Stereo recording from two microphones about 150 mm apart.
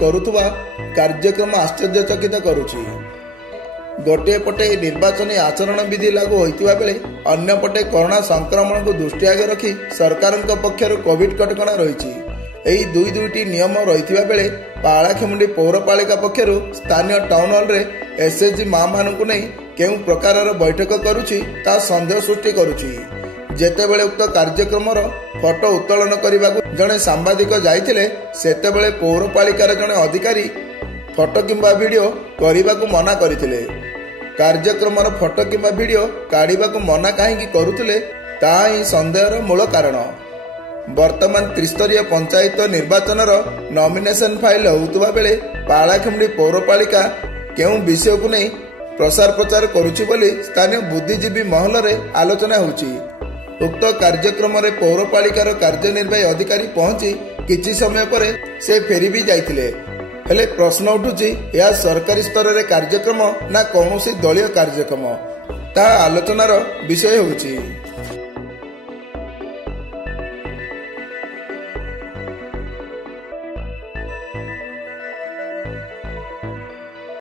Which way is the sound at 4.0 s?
70° right (ahead or behind).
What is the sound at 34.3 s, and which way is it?
Music, 70° right (ahead or behind).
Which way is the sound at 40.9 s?
65° right (ahead or behind).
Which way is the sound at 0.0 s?
65° right (ahead or behind).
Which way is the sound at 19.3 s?
70° right (ahead or behind).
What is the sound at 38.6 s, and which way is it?
Speech, 75° right (ahead or behind).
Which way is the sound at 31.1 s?
65° right (ahead or behind).